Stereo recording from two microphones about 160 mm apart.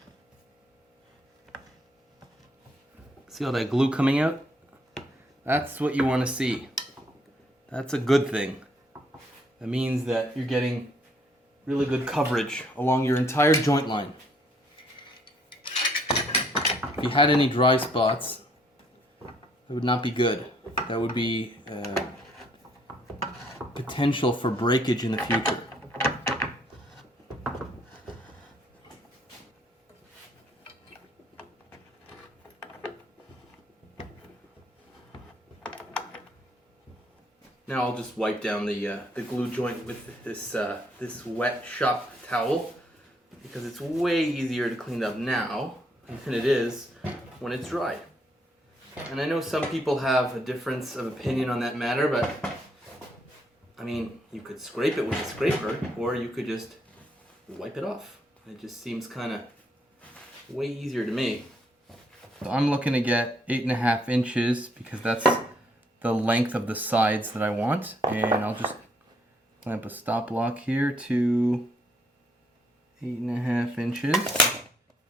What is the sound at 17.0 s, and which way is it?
Speech, 30° left (ahead or behind).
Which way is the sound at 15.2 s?
30° left (ahead or behind).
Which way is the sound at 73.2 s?
5° right (ahead or behind).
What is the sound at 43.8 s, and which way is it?
Speech, centre (ahead or behind).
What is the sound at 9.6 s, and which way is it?
Speech, 5° right (ahead or behind).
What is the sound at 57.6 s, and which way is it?
Speech, centre (ahead or behind).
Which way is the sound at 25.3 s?
15° left (ahead or behind).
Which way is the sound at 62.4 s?
5° right (ahead or behind).